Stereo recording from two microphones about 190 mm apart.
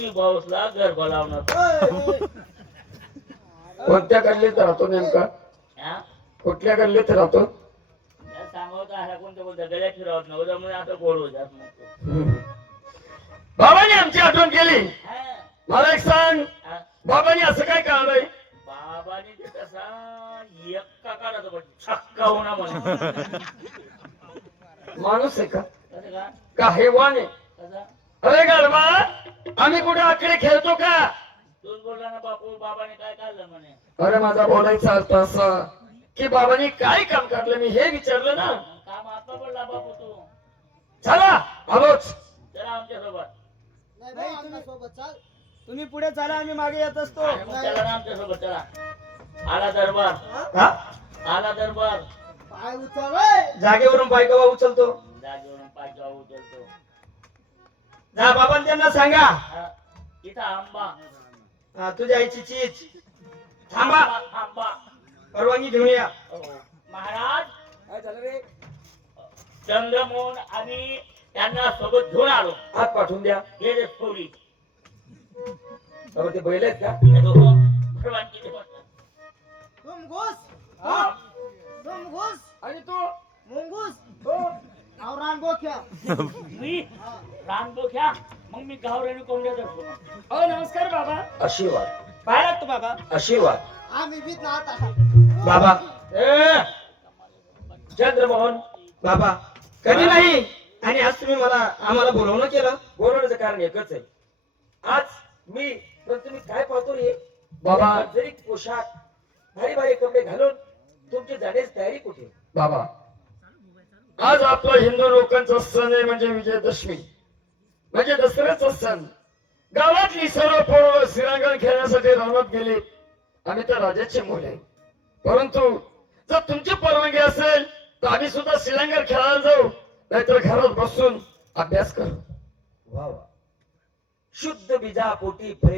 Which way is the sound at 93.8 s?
20° left (ahead or behind).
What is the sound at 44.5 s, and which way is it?
Speech, 25° right (ahead or behind).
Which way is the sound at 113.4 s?
70° right (ahead or behind).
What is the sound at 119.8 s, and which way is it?
A man's voice, 10° right (ahead or behind).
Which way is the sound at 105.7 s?
5° right (ahead or behind).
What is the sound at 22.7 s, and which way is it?
A man's voice, 10° right (ahead or behind).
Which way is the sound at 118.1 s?
10° right (ahead or behind).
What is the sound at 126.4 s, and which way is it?
A man's voice, 5° right (ahead or behind).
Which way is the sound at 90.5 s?
Centre (ahead or behind).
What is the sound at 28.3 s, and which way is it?
A man's voice, 10° right (ahead or behind).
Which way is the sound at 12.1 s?
10° right (ahead or behind).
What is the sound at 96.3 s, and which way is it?
A man's voice, 10° right (ahead or behind).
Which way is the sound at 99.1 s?
10° right (ahead or behind).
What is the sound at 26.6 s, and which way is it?
A man's voice, 10° right (ahead or behind).